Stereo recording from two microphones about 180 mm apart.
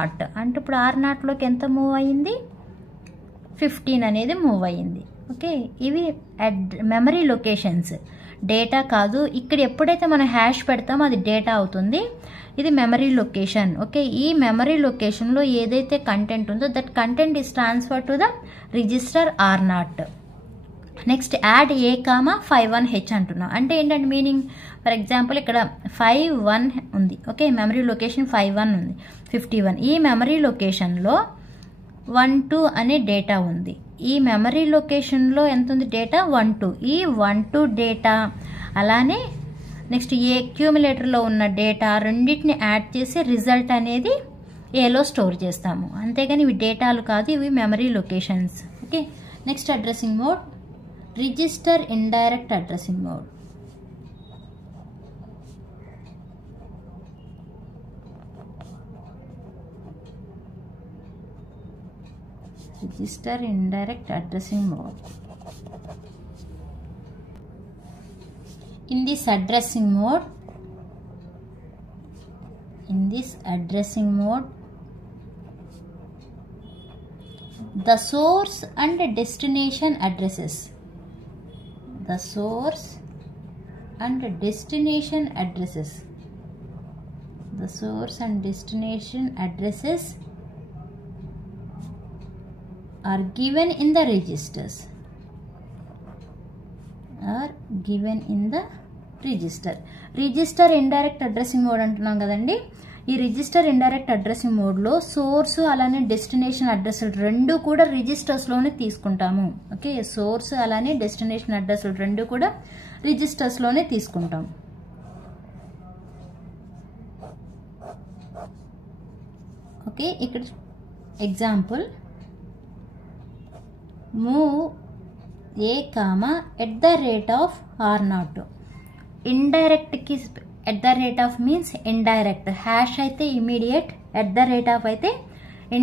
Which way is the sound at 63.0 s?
15° right (ahead or behind).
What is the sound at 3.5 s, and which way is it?
A woman's voice, 10° right (ahead or behind).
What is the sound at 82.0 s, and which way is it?
A woman's voice, 20° right (ahead or behind).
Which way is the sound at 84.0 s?
20° right (ahead or behind).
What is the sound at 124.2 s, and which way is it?
A woman's voice, 25° right (ahead or behind).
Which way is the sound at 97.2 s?
20° right (ahead or behind).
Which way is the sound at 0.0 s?
10° right (ahead or behind).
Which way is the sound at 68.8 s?
25° right (ahead or behind).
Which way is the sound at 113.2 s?
20° right (ahead or behind).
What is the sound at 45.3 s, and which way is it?
A woman's voice, 5° right (ahead or behind).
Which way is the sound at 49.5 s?
20° right (ahead or behind).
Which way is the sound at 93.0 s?
20° right (ahead or behind).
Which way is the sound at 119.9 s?
20° right (ahead or behind).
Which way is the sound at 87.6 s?
20° right (ahead or behind).